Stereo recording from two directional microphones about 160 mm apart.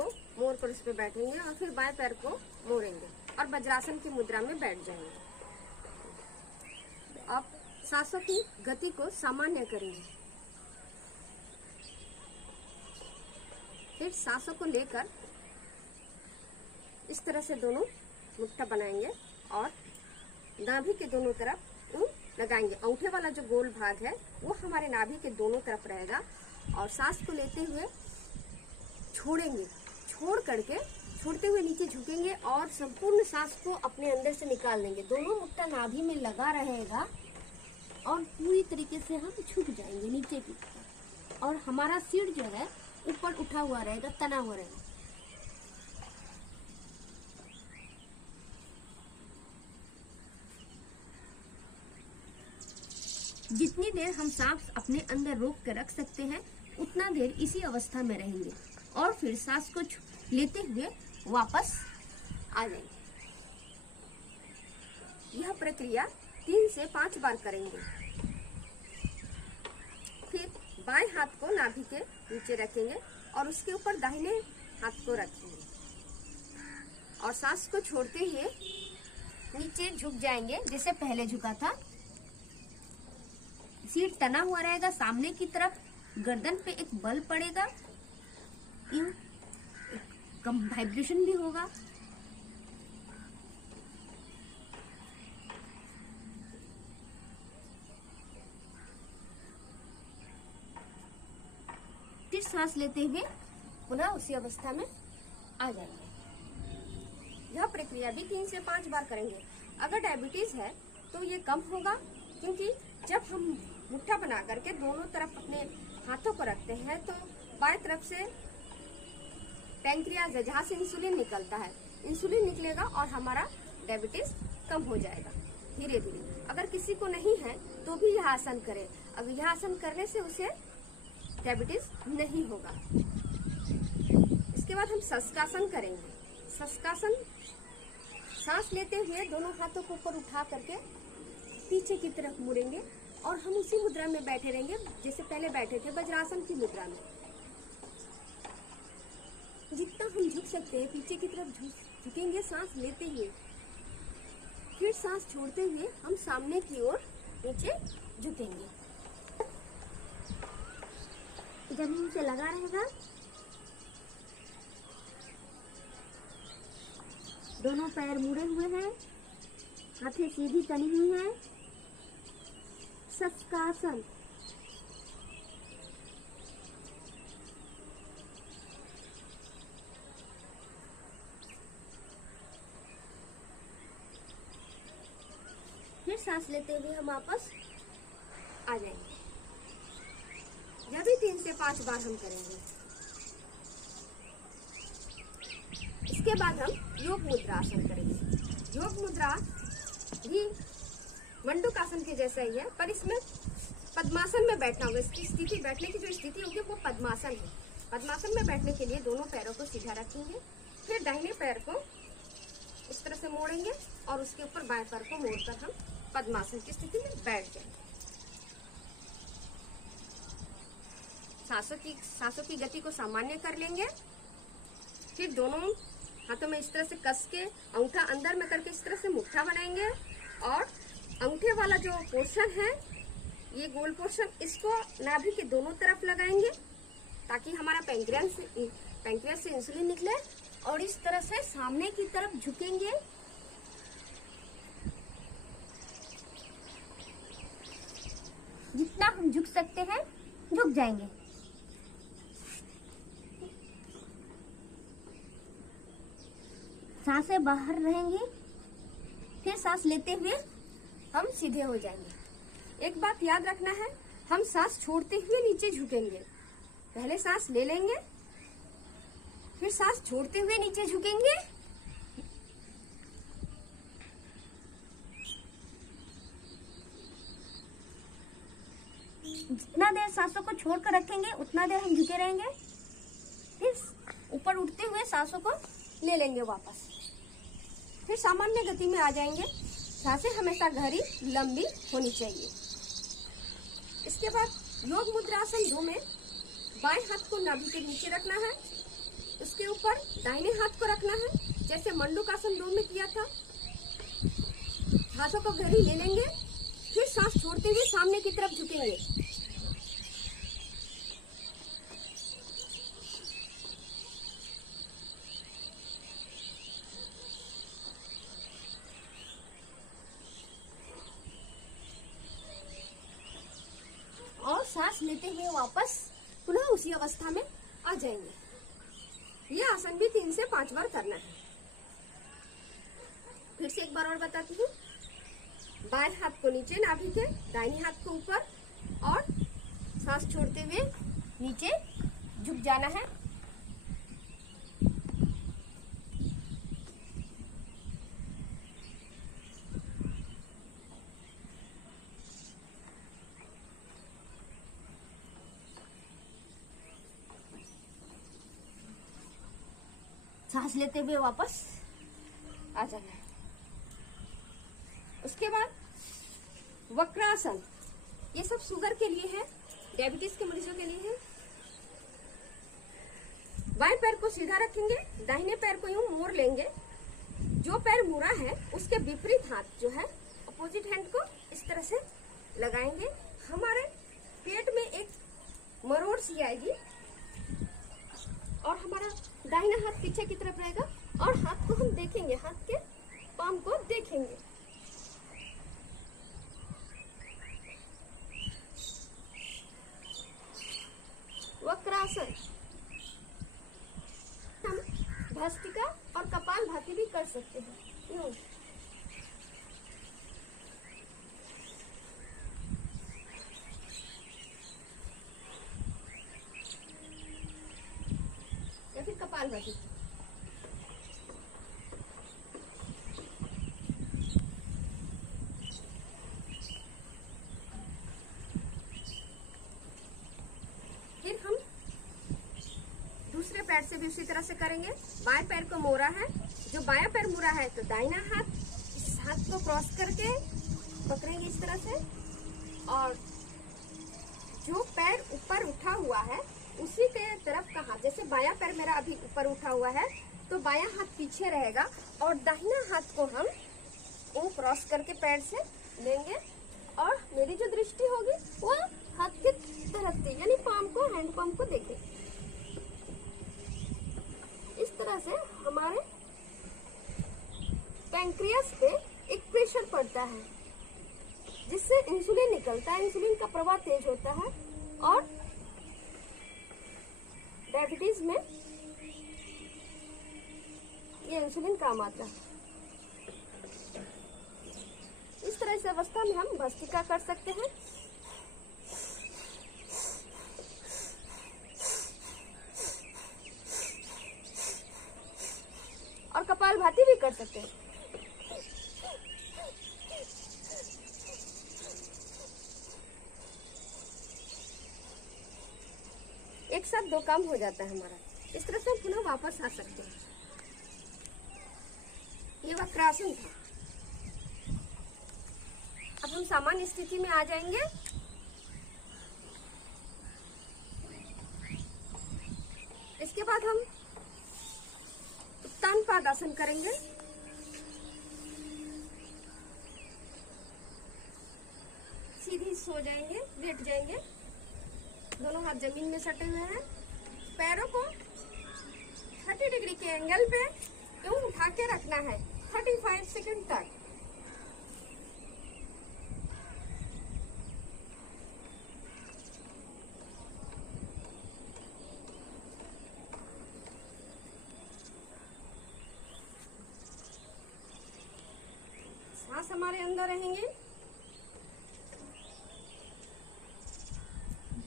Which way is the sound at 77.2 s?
5° right (ahead or behind).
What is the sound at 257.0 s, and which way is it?
A woman's voice, centre (ahead or behind).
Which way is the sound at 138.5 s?
15° right (ahead or behind).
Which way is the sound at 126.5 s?
10° right (ahead or behind).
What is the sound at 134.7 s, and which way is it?
A woman's voice, 10° right (ahead or behind).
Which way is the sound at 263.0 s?
10° right (ahead or behind).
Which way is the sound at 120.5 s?
20° right (ahead or behind).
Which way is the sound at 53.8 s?
Centre (ahead or behind).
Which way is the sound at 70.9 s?
10° right (ahead or behind).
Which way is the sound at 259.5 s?
5° right (ahead or behind).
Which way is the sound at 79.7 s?
Centre (ahead or behind).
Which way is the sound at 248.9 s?
5° left (ahead or behind).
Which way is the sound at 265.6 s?
15° right (ahead or behind).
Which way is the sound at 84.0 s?
25° left (ahead or behind).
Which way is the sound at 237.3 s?
5° right (ahead or behind).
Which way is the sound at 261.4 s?
15° right (ahead or behind).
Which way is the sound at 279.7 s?
10° left (ahead or behind).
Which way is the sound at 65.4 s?
10° right (ahead or behind).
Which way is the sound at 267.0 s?
15° right (ahead or behind).